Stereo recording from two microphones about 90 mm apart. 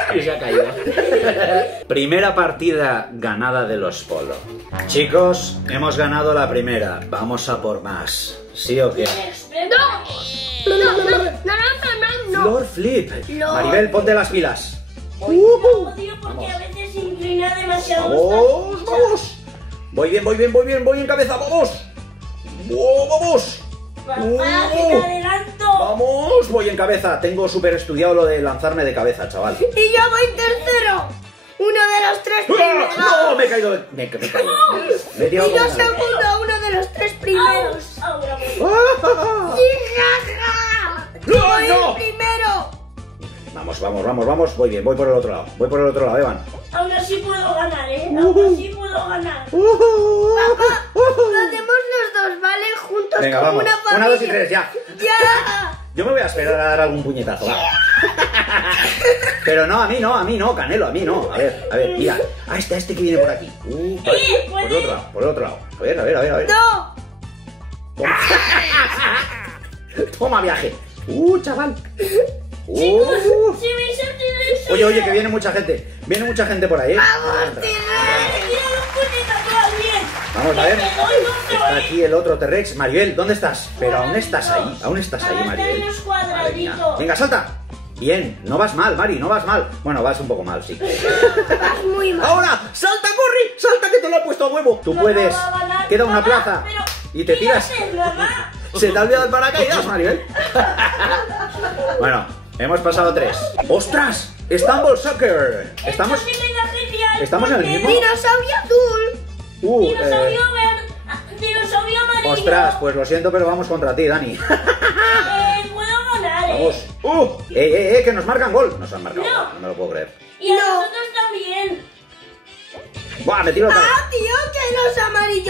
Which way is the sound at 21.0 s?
35° right (ahead or behind).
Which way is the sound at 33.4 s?
30° right (ahead or behind).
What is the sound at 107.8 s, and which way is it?
A woman's voice, 40° left (ahead or behind).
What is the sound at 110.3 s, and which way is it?
Music, centre (ahead or behind).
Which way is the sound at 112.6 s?
35° right (ahead or behind).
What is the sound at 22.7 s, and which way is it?
Speech, 30° right (ahead or behind).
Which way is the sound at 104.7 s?
20° right (ahead or behind).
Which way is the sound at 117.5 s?
30° right (ahead or behind).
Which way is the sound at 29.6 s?
35° left (ahead or behind).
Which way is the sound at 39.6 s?
35° left (ahead or behind).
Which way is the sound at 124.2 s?
30° left (ahead or behind).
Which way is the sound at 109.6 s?
Centre (ahead or behind).